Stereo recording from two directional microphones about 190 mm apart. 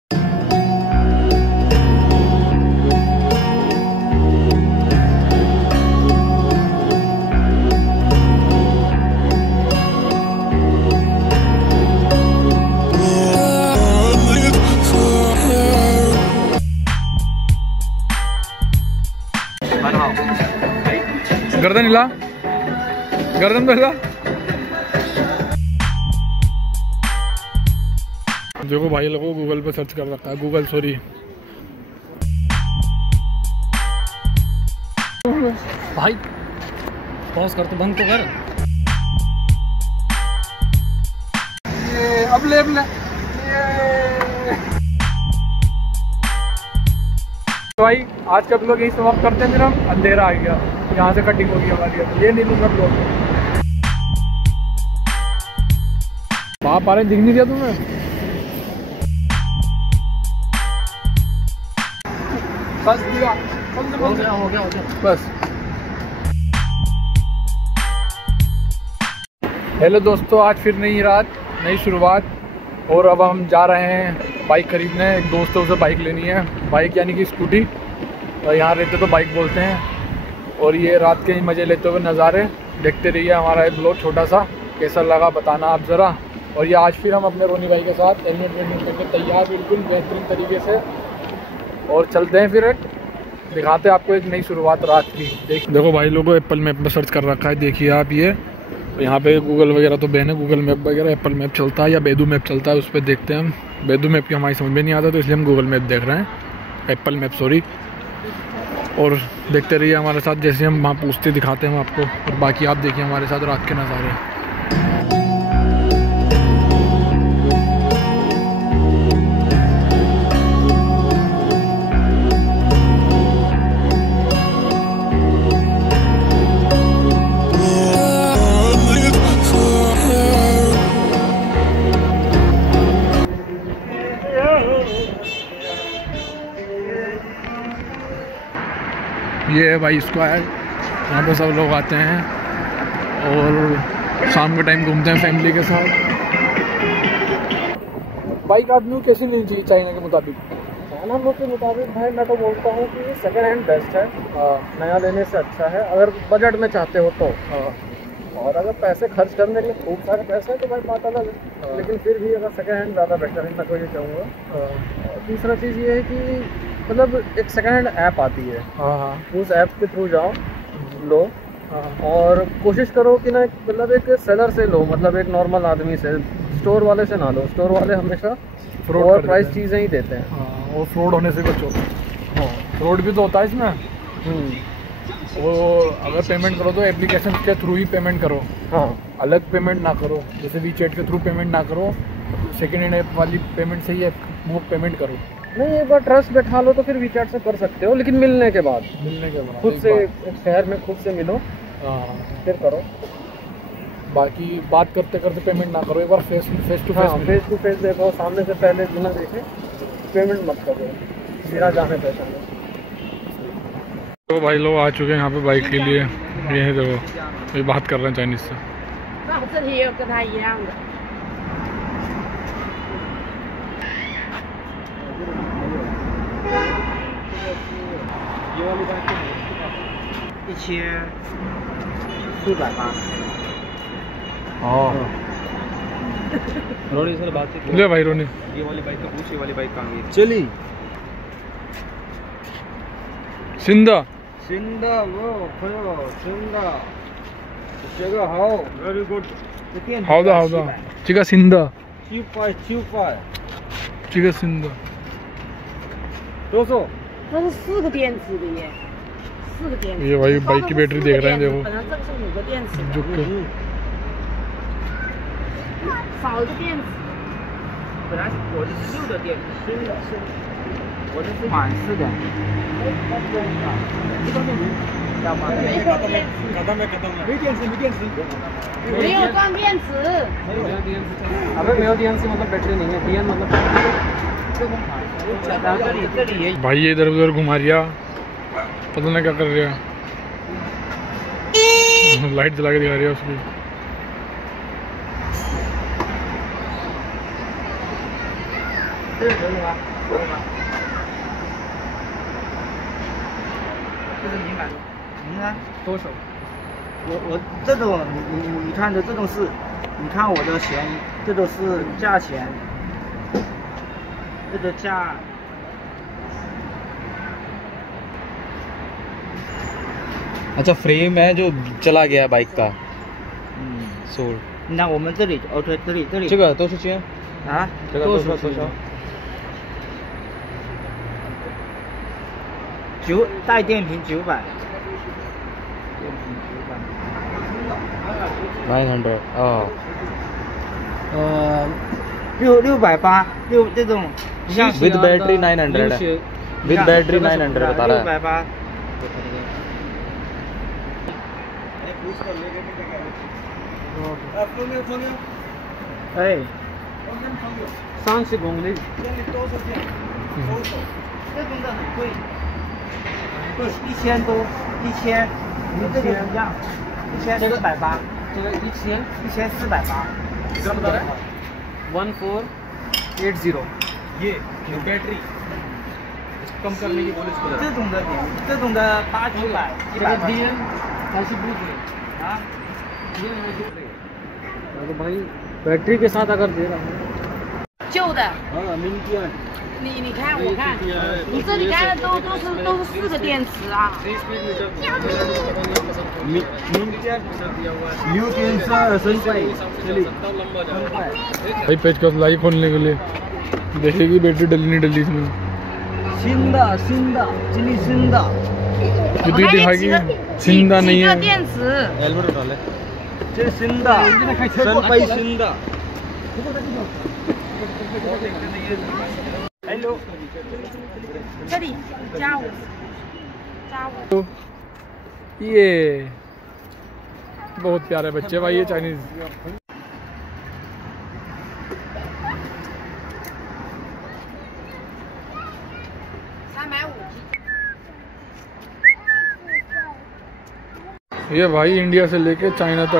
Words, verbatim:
गर्दन हिला, गर्दन तो हिला। देखो भाई लोगों को गूगल पे सर्च कर रखा है, गूगल सॉरी। भाई पॉज कर, तो बंद तो कर। ये अब ले, अब ले। भाई आज का ब्लॉग यही समाप्त करते हैं, फिर हम अंधेरा आ गया, यहाँ से कटिंग होगी हमारी, ये नहीं लूँगा ब्लॉग। बाप आ रहे, दिख नहीं दिया तुम्हें? बस दिया, हो गया हो गया हो गया बस। हेलो दोस्तों, आज फिर नई रात, नई शुरुआत, और अब हम जा रहे हैं बाइक खरीदने। एक दोस्तों से बाइक लेनी है, बाइक यानी कि स्कूटी, तो यहाँ रहते तो बाइक बोलते हैं। और ये रात के ही मज़े लेते हुए नज़ारे देखते रहिए। हमारा एक ब्लॉग छोटा सा कैसा लगा बताना आप ज़रा। और ये आज फिर हम अपने रोनी भाई के साथ हेलमेट वेलमेट करके तैयार बिल्कुल बेहतरीन तरीके से, और चलते हैं फिर दिखाते हैं आपको एक नई शुरुआत रात की। देख देखो भाई लोगों, एप्पल मैप में सर्च कर रखा है, देखिए आप ये। तो यहाँ पे गूगल वगैरह तो बैन है, गूगल मैप वगैरह, एप्पल मैप चलता है या बेदू मैप चलता है, उस पर देखते हैं हम। बेदू मैप की हमारी समझ में नहीं आता, तो इसलिए हम गूगल मैप देख रहे हैं, एप्पल मैप सॉरी। और देखते रहिए हमारे साथ, जैसे हम वहाँ पूछते दिखाते हैं हम आपको, और बाकी आप देखिए हमारे साथ रात के नज़ारे। ये है भाई स्क्वायर, यहाँ पे सब लोग आते हैं और शाम के टाइम घूमते हैं फैमिली के साथ। बाइक आदमी को कैसी लेनी चाहिए चाइना के मुताबिक? चाइना के मुताबिक भाई मैं तो बोलता हूँ कि सेकंड हैंड बेस्ट है, नया लेने से अच्छा है अगर बजट में चाहते हो तो। और अगर पैसे खर्च करने के लिए खूब सारे पैसे हैं तो भाई बात अलग है, लेकिन फिर भी अगर सेकंड हैंड ज़्यादा बेटर है मैं तो ये चाहूँगा। दूसरा चीज़ ये है कि मतलब एक सेकंड हैंड ऐप आती है, हाँ हाँ, उस ऐप के थ्रू जाओ लो, हाँ, और कोशिश करो कि ना मतलब एक सेलर से लो, मतलब एक नॉर्मल आदमी से, स्टोर वाले से ना लो। स्टोर वाले हमेशा ओवर प्राइस चीज़ें ही देते हैं, हाँ, और फ्रॉड होने से बचो। हाँ, फ्रॉड भी तो होता है इसमें। वो अगर पेमेंट करो तो एप्लीकेशन के थ्रू ही पेमेंट करो, हाँ, अलग पेमेंट ना करो, जैसे वीचैट के थ्रू पेमेंट ना करो, सेकेंड हैंड ऐप वाली पेमेंट से ही वो पेमेंट करो। नहीं, एक बार ट्रस्ट बैठा लो तो फिर वीचैट से कर सकते हो, लेकिन मिलने के बाद मिलने के बाद खुद से एक शहर में खुद से मिलो, हाँ, फिर करो। बाकी बात करते करते पेमेंट ना करो, एक बार face face to face face to face देखो, सामने से पहले बिना देखे पेमेंट मत करो, बिना जाने पहचाने। तो भाई लोग आ चुके हैं यहाँ पे बाइक के लिए, ये है देखो, ये बात कर रहे हैं चाइनीज से। ये वाली बाइक रोनी से बात ले भाई, रोनी ये वाली बाइक का पूछ, ये वाली बाइक कहाँ गई? चली 쉰다. 쉰다. 뭐 커요. 쉰다. 这个好 very good。好的好的，这个新的。九百九百。这个新的。多少？它是四个电池的耶，四个电池。ये भाई बाइक की बैटरी देख रहे हैं देखो।本来这个是五个电池。जो के।少一个电池。本来我的是六个电池，新的是。我这是满四的。这个电池。 没电池，没电池，没有装电池，没有电池。अबे没有电池मतलब बैटरी नहीं है, D N मतलब। भाई ये इधर उधर घुमा रिया, पता नहीं क्या कर रहा है। लाइट जला के दिखा रही है उसकी।多少？我我这种你你你看的这种是，你看我的嫌疑，这都是价钱，这个价。अच्छा फ्रेम है जो चला गया bike का।嗯，सोल。那我们这里哦对，这里这里。这个多少钱？啊？这个多少多少？九带电瓶九百。 nine hundred 哦，呃，六六百八六这种，你像 with battery nine hundred with battery nine hundred बता रहा है।六百八。哎，三十公里。这种的很贵，对，一千多，一千，你这个一样，一千四百八。 这个一千一千四百八，क्या बता रहा है? one four eight zero ये ये बैटरी कम करने की बोले इसको। 这种的这种的八九百，一百。D N还是不对啊 ？D N还是不对。तो भाई बैटरी के साथ अगर दे रहा हूँ 旧的。啊，明天。你你看我看，你这里看的都都是都是四个电池啊。明明天有电池升贵，这里升贵。भाई पेज का लाइव खोलने के लिए देखेगी बैटरी डली नहीं डली इसमें। सिंदा सिंदा चिनी सिंदा। जो दी दिखाएगी सिंदा नहीं है।电池。हेलमेट उठा ले।这सिंदा升贵सिंदा। Hello， 这里加我，加我。ये बहुत प्यारे बच्चे भाई ये चाइनीज। ये भाई इंडिया से लेके चाइना तक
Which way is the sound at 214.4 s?
Centre (ahead or behind).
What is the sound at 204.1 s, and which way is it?
Speech, 25° right (ahead or behind).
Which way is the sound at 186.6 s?
20° right (ahead or behind).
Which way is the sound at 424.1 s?
Centre (ahead or behind).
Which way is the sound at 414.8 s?
25° right (ahead or behind).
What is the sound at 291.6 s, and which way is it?
Vehicle, 5° left (ahead or behind).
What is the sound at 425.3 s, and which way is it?
Speech, 10° right (ahead or behind).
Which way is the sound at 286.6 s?
Centre (ahead or behind).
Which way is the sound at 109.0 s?
20° right (ahead or behind).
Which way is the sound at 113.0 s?
5° right (ahead or behind).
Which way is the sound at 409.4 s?
5° left (ahead or behind).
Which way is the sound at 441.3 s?
10° right (ahead or behind).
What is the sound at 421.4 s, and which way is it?
Speech, 10° right (ahead or behind).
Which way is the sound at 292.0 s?
10° right (ahead or behind).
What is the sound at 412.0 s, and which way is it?
Speech, 25° right (ahead or behind).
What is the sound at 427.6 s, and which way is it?
Speech, 15° right (ahead or behind).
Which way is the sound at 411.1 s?
5° right (ahead or behind).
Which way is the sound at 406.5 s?
10° right (ahead or behind).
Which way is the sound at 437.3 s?
5° right (ahead or behind).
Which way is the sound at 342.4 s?
10° left (ahead or behind).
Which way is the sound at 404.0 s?
25° right (ahead or behind).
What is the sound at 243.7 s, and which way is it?
Speech, 5° left (ahead or behind).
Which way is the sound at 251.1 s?
5° left (ahead or behind).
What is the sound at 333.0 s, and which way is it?
Speech, centre (ahead or behind).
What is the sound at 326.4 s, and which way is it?
Speech, 45° left (ahead or behind).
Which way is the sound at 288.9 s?
5° left (ahead or behind).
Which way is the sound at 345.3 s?
25° left (ahead or behind).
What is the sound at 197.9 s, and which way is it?
Speech, 5° left (ahead or behind).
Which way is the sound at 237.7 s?
Centre (ahead or behind).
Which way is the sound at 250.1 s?
Centre (ahead or behind).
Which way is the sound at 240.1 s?
25° right (ahead or behind).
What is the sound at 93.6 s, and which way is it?
A man's voice, 5° right (ahead or behind).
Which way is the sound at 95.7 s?
20° right (ahead or behind).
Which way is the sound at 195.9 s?
5° left (ahead or behind).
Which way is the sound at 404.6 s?
5° right (ahead or behind).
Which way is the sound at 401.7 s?
25° right (ahead or behind).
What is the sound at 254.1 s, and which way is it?
Speech, 10° left (ahead or behind).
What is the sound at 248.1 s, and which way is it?
Speech, 15° left (ahead or behind).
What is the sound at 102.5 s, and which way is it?
A man's voice, 5° right (ahead or behind).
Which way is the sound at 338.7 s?
40° left (ahead or behind).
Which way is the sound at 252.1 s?
30° left (ahead or behind).